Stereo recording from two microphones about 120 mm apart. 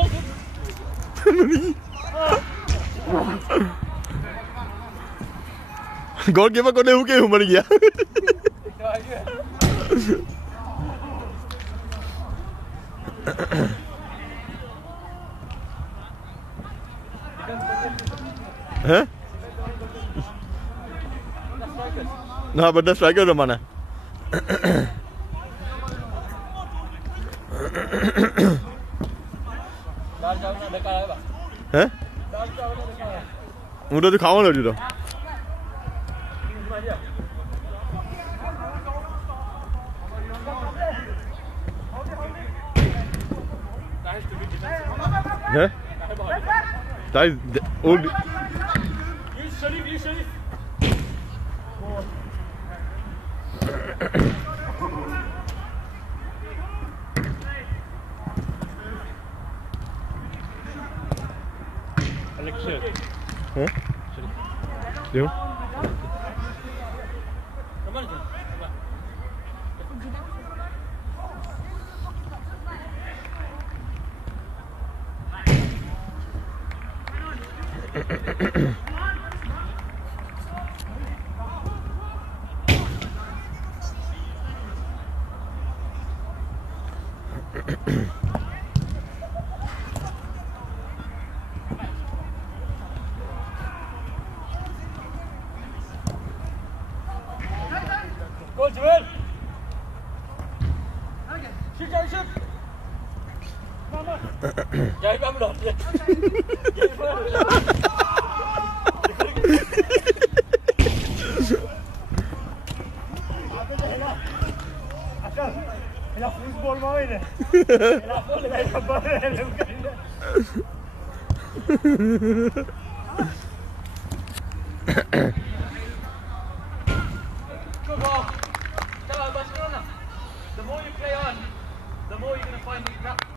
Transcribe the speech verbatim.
Goalkeeper को नहीं हुके मर गया हैं? Nah, bener striker udah mana? Hah? Udah tuh kawan lo juga. Hah? That is old. Huh? You? Go Joel! Shoot, shoot, shoot! Mama! Jangan kamu dong. Jangan kamu dong. Asal, ela football mau ini. Ela football lagi kabar ini bukan. The more you play on, the more you're going to find these gaps.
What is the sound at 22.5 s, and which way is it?
A man's voice, 5° right (ahead or behind).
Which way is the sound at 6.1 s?
Centre (ahead or behind).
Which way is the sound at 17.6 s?
65° right (ahead or behind).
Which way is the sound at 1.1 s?
5° right (ahead or behind).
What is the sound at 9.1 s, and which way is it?
Basketball bounce, 10° right (ahead or behind).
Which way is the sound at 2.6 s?
10° left (ahead or behind).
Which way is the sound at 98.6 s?
25° right (ahead or behind).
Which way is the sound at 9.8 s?
5° right (ahead or behind).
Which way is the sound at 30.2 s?
25° right (ahead or behind).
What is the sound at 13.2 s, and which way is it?
Speech, 5° right (ahead or behind).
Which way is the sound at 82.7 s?
60° right (ahead or behind).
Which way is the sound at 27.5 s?
Centre (ahead or behind).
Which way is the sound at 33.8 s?
5° right (ahead or behind).